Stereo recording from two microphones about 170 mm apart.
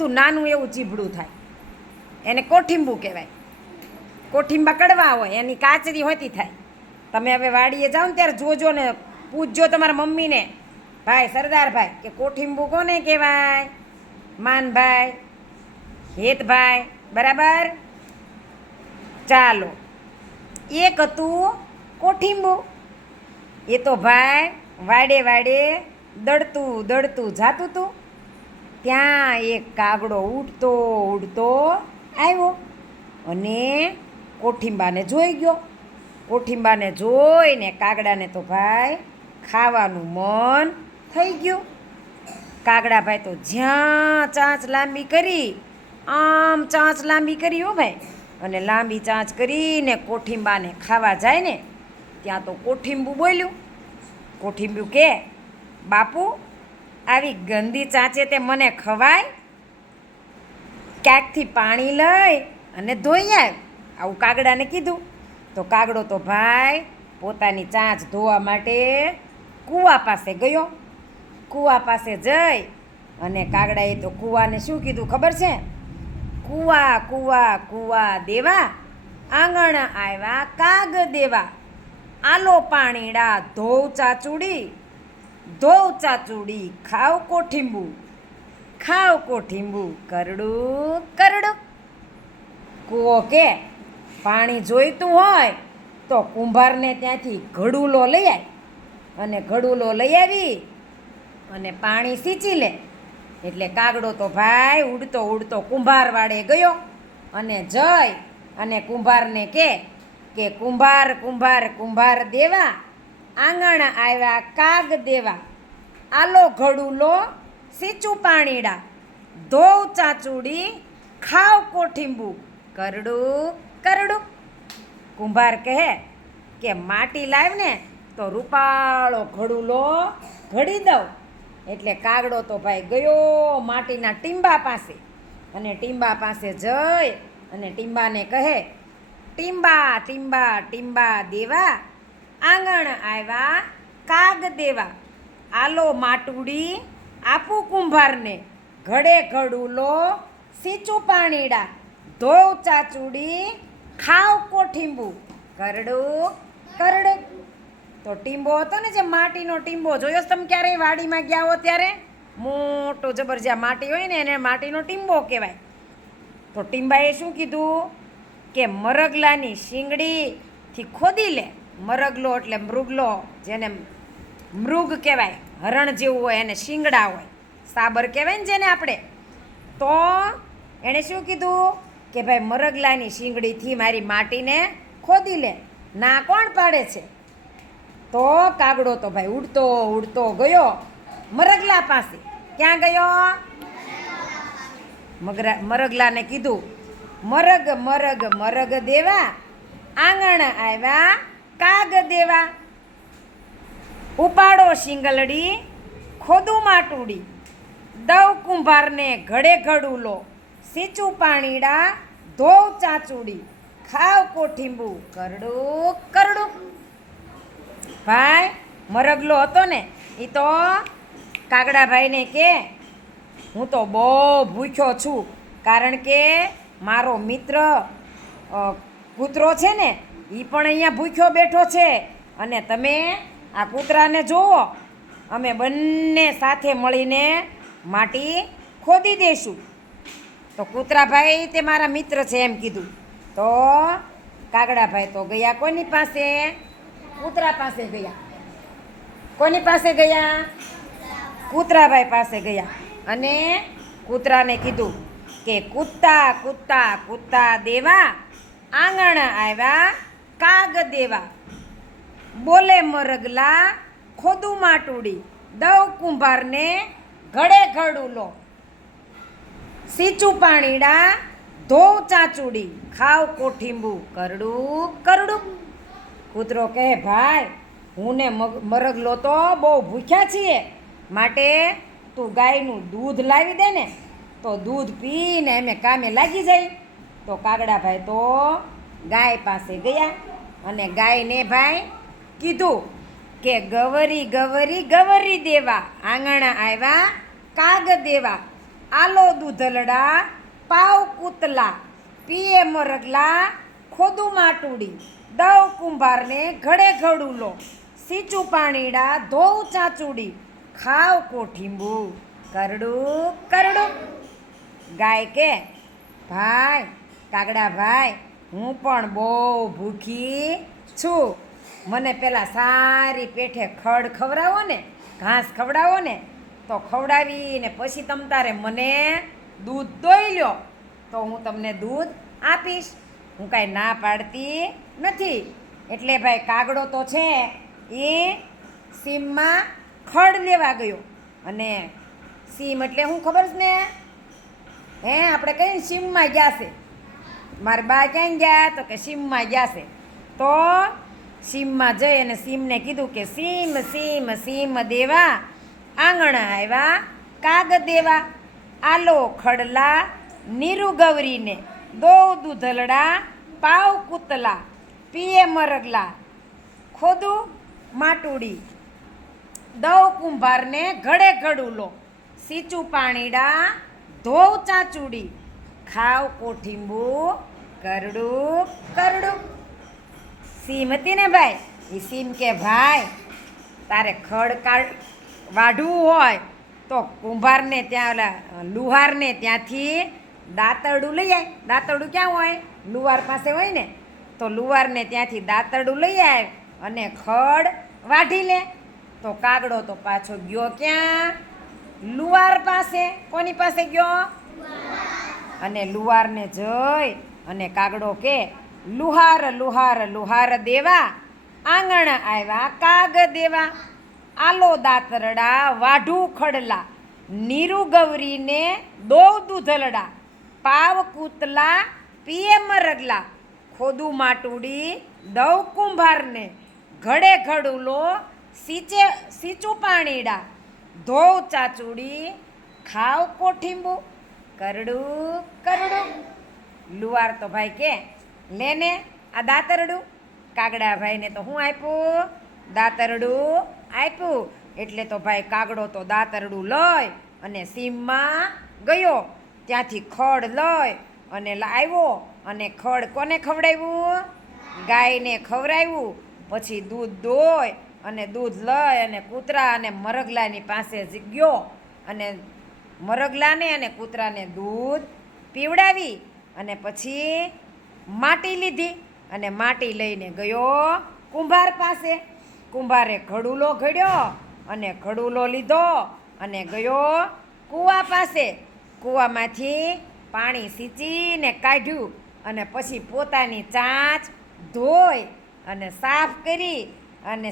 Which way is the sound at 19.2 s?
10° right (ahead or behind).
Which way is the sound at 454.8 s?
5° right (ahead or behind).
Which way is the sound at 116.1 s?
20° right (ahead or behind).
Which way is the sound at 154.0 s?
10° right (ahead or behind).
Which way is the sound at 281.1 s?
15° right (ahead or behind).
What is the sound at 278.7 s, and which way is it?
A woman's voice, 20° right (ahead or behind).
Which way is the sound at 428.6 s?
Centre (ahead or behind).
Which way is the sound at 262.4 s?
15° right (ahead or behind).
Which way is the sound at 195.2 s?
15° right (ahead or behind).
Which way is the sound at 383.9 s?
10° right (ahead or behind).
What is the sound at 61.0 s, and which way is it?
A woman's voice, 10° right (ahead or behind).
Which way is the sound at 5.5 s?
5° right (ahead or behind).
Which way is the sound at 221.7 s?
10° right (ahead or behind).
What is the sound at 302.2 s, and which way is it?
A woman's voice, 20° right (ahead or behind).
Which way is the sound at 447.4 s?
5° right (ahead or behind).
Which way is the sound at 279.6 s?
30° right (ahead or behind).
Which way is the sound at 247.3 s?
10° left (ahead or behind).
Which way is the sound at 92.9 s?
25° right (ahead or behind).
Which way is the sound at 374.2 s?
5° right (ahead or behind).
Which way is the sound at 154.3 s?
25° right (ahead or behind).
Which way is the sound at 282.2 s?
30° right (ahead or behind).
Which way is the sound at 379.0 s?
15° right (ahead or behind).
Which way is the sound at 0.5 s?
20° right (ahead or behind).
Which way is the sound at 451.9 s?
20° right (ahead or behind).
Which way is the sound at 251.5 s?
15° right (ahead or behind).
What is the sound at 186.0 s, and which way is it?
A woman's voice, 15° right (ahead or behind).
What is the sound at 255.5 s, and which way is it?
A woman's voice, 20° right (ahead or behind).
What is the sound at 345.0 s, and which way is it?
A woman's voice, 20° right (ahead or behind).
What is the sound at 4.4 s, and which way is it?
A woman's voice, 10° right (ahead or behind).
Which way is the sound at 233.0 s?
10° left (ahead or behind).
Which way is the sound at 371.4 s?
Centre (ahead or behind).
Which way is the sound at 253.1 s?
15° left (ahead or behind).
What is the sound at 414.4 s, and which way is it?
A man's voice, 10° left (ahead or behind).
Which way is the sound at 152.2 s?
10° right (ahead or behind).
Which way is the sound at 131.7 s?
20° right (ahead or behind).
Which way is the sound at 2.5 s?
Centre (ahead or behind).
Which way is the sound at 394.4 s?
5° right (ahead or behind).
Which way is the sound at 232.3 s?
15° right (ahead or behind).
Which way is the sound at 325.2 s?
15° right (ahead or behind).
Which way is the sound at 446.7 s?
15° right (ahead or behind).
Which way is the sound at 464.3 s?
10° left (ahead or behind).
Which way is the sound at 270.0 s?
25° right (ahead or behind).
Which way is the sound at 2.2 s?
10° right (ahead or behind).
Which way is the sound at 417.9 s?
10° left (ahead or behind).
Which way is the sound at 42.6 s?
5° right (ahead or behind).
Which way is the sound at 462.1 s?
Centre (ahead or behind).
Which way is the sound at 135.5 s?
30° right (ahead or behind).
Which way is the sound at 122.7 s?
Centre (ahead or behind).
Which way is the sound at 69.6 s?
15° right (ahead or behind).